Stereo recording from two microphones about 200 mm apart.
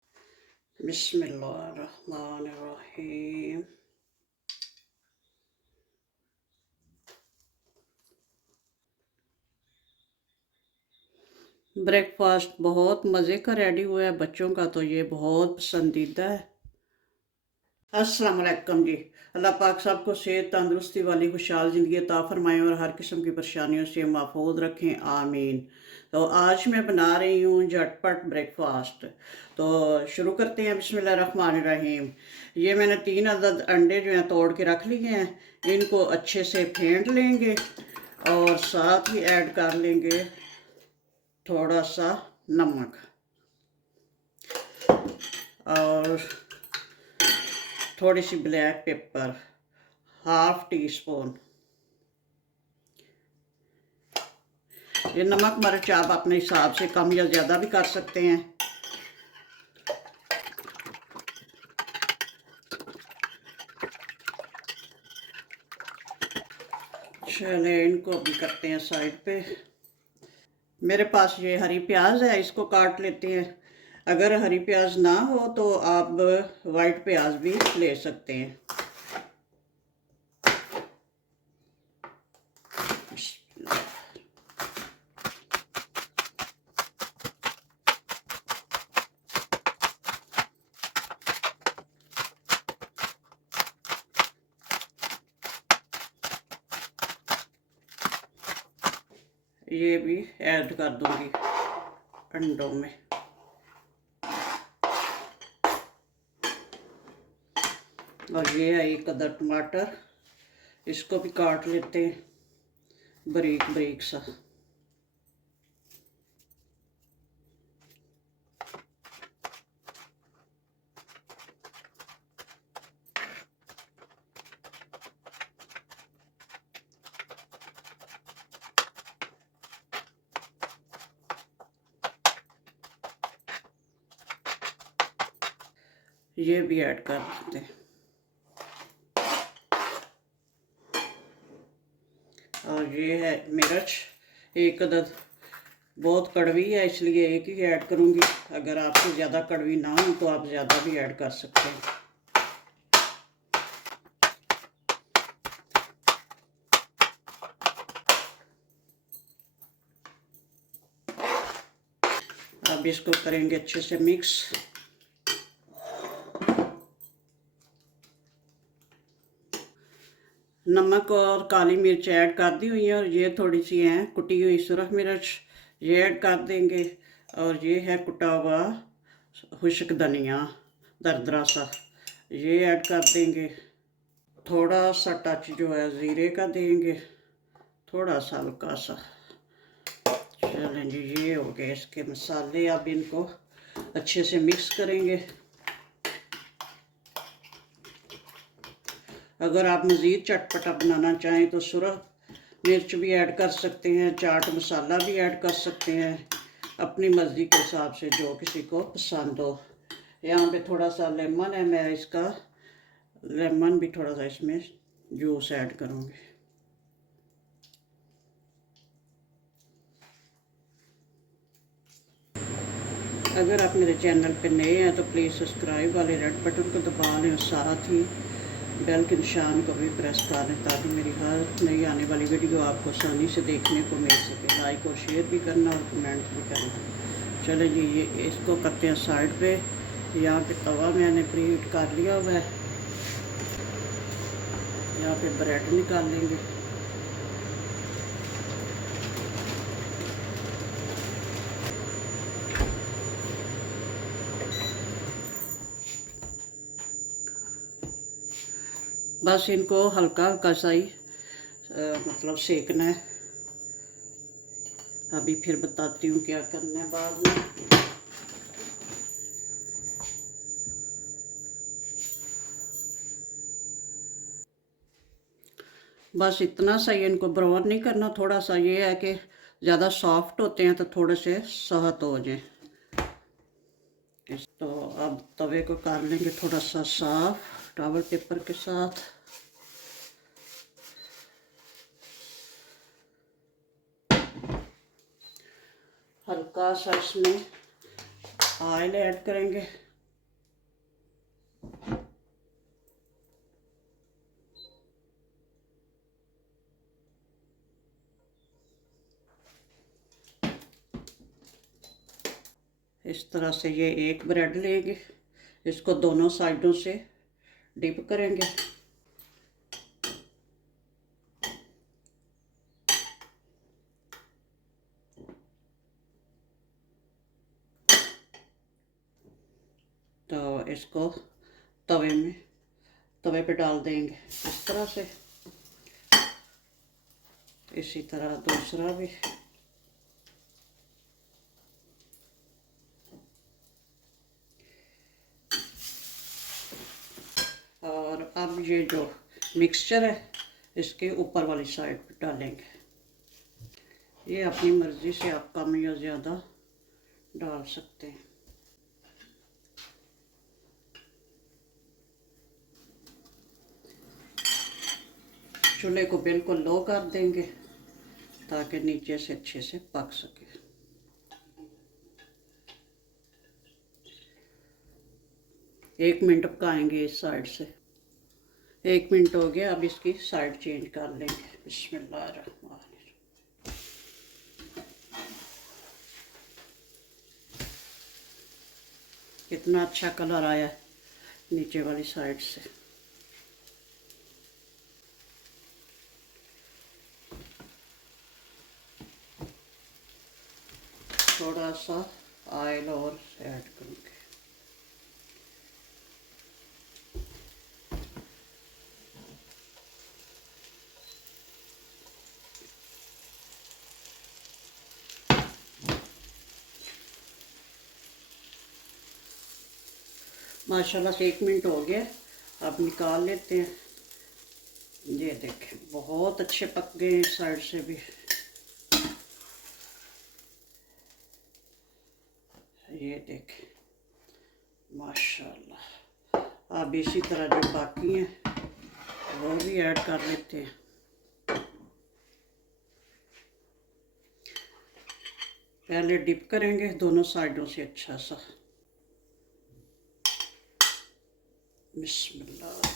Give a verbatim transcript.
Bismillahirrahmanirrahim. Breakfast बहुत मज़े का रेडी हुआ है, बच्चों का तो ये बहुत पसंदीदा है। अस्सलाम वालेकुम जी। अल्लाह पाक सबको सेहत तंदुरुस्ती वाली खुशहाल ज़िंदगी अता फरमाएँ और हर किस्म की परेशानियों से महफूज रखें, आमीन। तो आज मैं बना रही हूँ झटपट ब्रेकफास्ट। तो शुरू करते हैं। बिस्मिल्लाहिर्रहमानिर्रहीम। ये मैंने तीन अदद अंडे जो हैं तोड़ के रख लिए हैं, इनको अच्छे से फेंट लेंगे और साथ ही ऐड कर लेंगे थोड़ा सा नमक और थोड़ी सी black pepper, half tea spoon. ये नमक मिर्च आप अपने हिसाब से कम या ज़्यादा भी कर सकते हैं। चले इनको भी करते हैं साइड पे। मेरे पास ये हरी प्याज है, इसको काट लेते हैं। अगर हरी प्याज ना हो तो आप वाइट प्याज भी ले सकते हैं। ये भी ऐड कर दूंगी अंडों में। और ये है एक अदर टमाटर, इसको भी काट लेते हैं बारीक बारीक सा। ये भी ऐड कर देते हैं और ये है मिर्च एक अदद। बहुत कड़वी है इसलिए एक ही ऐड करूँगी। अगर आपको ज़्यादा कड़वी ना हो तो आप ज़्यादा भी ऐड कर सकते हैं। अब इसको करेंगे अच्छे से मिक्स। नमक और काली मिर्च ऐड कर दी हुई है और ये थोड़ी सी हैं कुटी हुई सुरख मिर्च, ये ऐड कर देंगे। और ये है कुटा हुआ खुश्क धनिया दरदरा सा, ये ऐड कर देंगे। थोड़ा सा टच जो है ज़ीरे का देंगे, थोड़ा सा हल्का सा। चलें जी, ये हो गए इसके मसाले। अब इनको अच्छे से मिक्स करेंगे। अगर आप मज़ीद चटपटा बनाना चाहें तो सुरख मिर्च भी ऐड कर सकते हैं, चाट मसाला भी ऐड कर सकते हैं, अपनी मर्ज़ी के हिसाब से जो किसी को पसंद हो। यहाँ पे थोड़ा सा लेमन है, मैं इसका लेमन भी थोड़ा सा इसमें जूस ऐड करूँगी। अगर आप मेरे चैनल पे नए हैं तो प्लीज़ सब्सक्राइब वाले रेड बटन को दबा लें और साथ ही बेल के निशान को भी प्रेस कर लें ताकि मेरी हर नई आने वाली वीडियो आपको आसानी से देखने को मिल सके। लाइक और शेयर भी करना और कमेंट भी करना। चले जी, ये इसको करते हैं साइड पे। यहाँ पे तवा मैंने प्रीहीट कर लिया हुआ है, यहाँ पे ब्रेड निकाल लेंगे। बस इनको हल्का हल्का सा ही मतलब सेकना है। अभी फिर बताती हूँ क्या करना है बाद में। बस इतना सा ही, इनको ब्राउन नहीं करना। थोड़ा सा ये है कि ज़्यादा सॉफ्ट होते हैं तो थोड़े से सहत हो जाए। तो अब तवे को कर लेंगे थोड़ा सा साफ टॉवल पेपर के साथ। हल्का सा इसमें ऑयल ऐड करेंगे। इस तरह से ये एक ब्रेड लेंगे, इसको दोनों साइडों से डिप करेंगे। तो इसको तवे में तवे पे डाल देंगे इस तरह से। इसी तरह दूसरा भी। और अब ये जो मिक्सचर है इसके ऊपर वाली साइड पे डालेंगे। ये अपनी मर्ज़ी से आप कम या ज़्यादा डाल सकते हैं। चूल्हे को बिल्कुल लो कर देंगे ताकि नीचे से अच्छे से पक सके। एक मिनट पकाएंगे इस साइड से। एक मिनट हो गया, अब इसकी साइड चेंज कर लेंगे। बिस्मिल्लाहिर्रहमानिर्रहीम। कितना अच्छा कलर आया है नीचे वाली साइड से। थोड़ा सा ऑयल और ऐड करूँगी। माशाल्लाह से एक मिनट हो गया, अब निकाल लेते हैं। ये देखें बहुत अच्छे पक गए इस साइड से भी। ये देखें माशाल्लाह। अब इसी तरह जो बाकी हैं वो भी ऐड कर लेते हैं। पहले डिप करेंगे दोनों साइडों से अच्छा सा। बिस्मिल्लाह।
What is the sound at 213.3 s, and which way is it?
Speech, 60° right (ahead or behind).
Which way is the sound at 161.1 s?
5° right (ahead or behind).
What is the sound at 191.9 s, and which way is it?
Speech, 60° right (ahead or behind).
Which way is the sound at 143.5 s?
50° right (ahead or behind).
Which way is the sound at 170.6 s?
65° right (ahead or behind).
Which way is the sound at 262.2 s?
60° right (ahead or behind).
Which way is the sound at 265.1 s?
65° right (ahead or behind).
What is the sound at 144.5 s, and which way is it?
Speech, 60° right (ahead or behind).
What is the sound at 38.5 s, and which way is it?
Speech, 65° right (ahead or behind).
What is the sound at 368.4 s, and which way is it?
Speech, 55° right (ahead or behind).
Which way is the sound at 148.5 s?
55° right (ahead or behind).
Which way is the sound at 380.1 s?
50° right (ahead or behind).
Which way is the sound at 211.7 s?
50° right (ahead or behind).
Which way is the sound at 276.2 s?
60° right (ahead or behind).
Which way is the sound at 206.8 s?
55° right (ahead or behind).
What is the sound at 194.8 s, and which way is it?
Speech, 55° right (ahead or behind).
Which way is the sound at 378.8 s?
65° right (ahead or behind).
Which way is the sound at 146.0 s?
55° right (ahead or behind).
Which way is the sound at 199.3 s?
55° right (ahead or behind).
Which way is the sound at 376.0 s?
50° right (ahead or behind).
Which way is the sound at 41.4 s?
65° right (ahead or behind).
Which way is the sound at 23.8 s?
50° right (ahead or behind).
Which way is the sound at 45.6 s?
65° right (ahead or behind).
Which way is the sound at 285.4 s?
65° right (ahead or behind).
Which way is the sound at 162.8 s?
60° right (ahead or behind).